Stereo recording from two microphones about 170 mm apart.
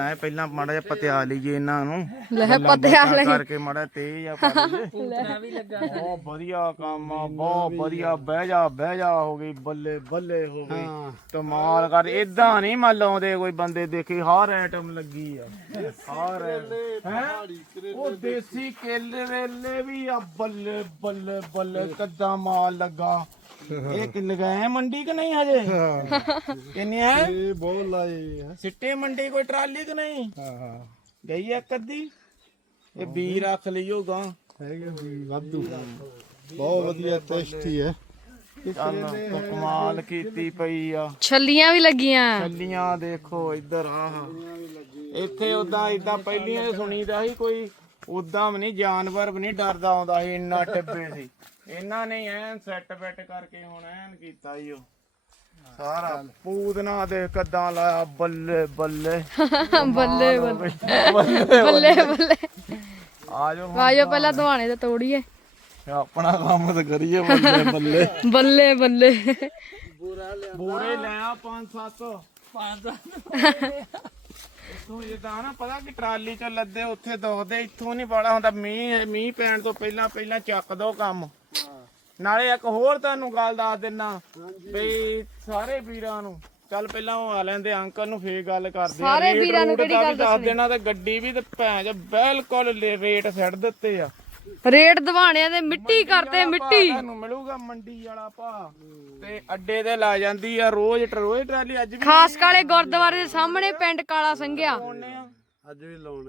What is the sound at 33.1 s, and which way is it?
Speech, 30° right (ahead or behind).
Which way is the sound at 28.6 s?
45° right (ahead or behind).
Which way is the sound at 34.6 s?
65° right (ahead or behind).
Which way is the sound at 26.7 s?
40° right (ahead or behind).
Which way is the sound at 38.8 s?
15° right (ahead or behind).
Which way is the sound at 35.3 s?
90° right.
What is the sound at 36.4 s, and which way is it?
Speech, 60° right (ahead or behind).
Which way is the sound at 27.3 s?
90° right.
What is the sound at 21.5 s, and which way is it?
Speech, 40° right (ahead or behind).